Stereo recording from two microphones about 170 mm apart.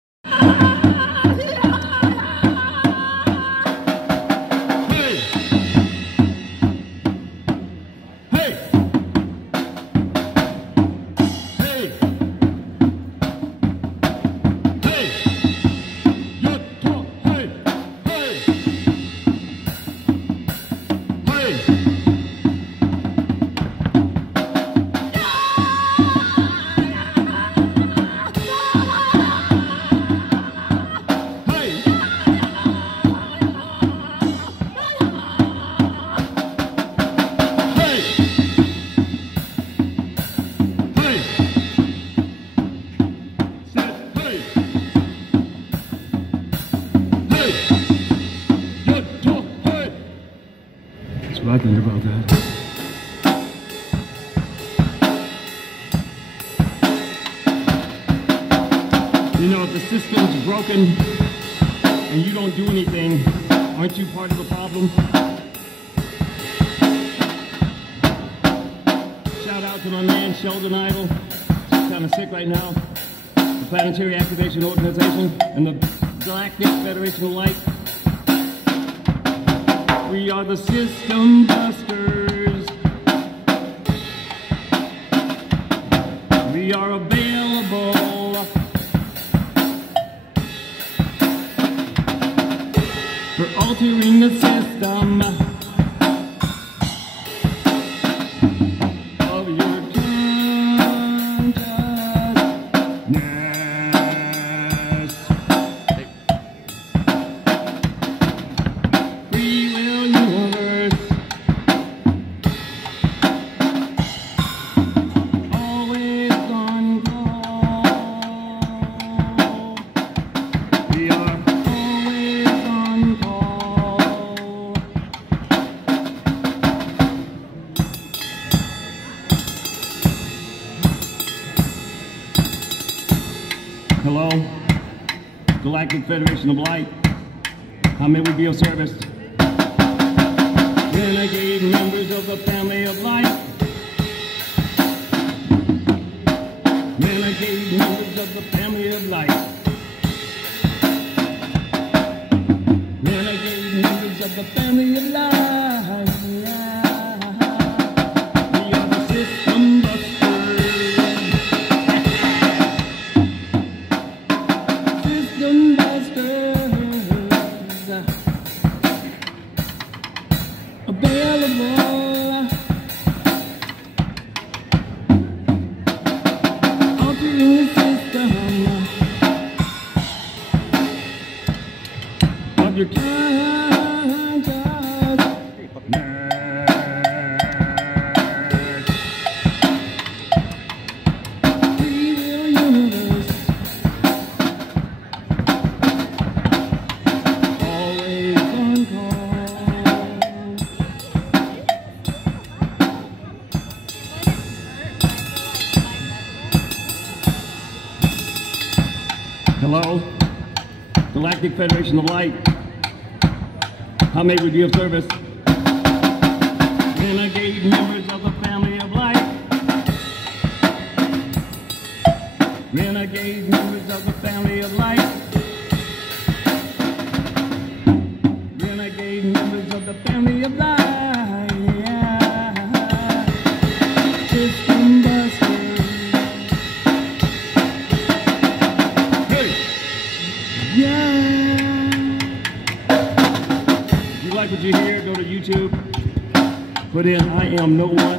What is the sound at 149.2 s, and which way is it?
Drum, centre (ahead or behind).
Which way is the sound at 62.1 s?
35° right (ahead or behind).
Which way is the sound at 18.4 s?
Centre (ahead or behind).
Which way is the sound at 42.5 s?
10° right (ahead or behind).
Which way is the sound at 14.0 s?
5° left (ahead or behind).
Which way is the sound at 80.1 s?
30° right (ahead or behind).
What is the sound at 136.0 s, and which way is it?
Music, 30° right (ahead or behind).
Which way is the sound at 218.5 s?
35° right (ahead or behind).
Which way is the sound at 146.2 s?
Centre (ahead or behind).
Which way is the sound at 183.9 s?
35° right (ahead or behind).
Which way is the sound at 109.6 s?
30° right (ahead or behind).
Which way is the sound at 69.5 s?
30° right (ahead or behind).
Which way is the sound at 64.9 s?
Centre (ahead or behind).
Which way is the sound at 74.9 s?
Centre (ahead or behind).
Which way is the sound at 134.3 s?
Centre (ahead or behind).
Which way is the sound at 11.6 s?
30° right (ahead or behind).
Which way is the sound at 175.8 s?
Centre (ahead or behind).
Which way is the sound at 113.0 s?
Centre (ahead or behind).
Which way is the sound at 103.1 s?
30° right (ahead or behind).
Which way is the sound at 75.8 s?
15° right (ahead or behind).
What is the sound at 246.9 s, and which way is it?
Chop, 35° right (ahead or behind).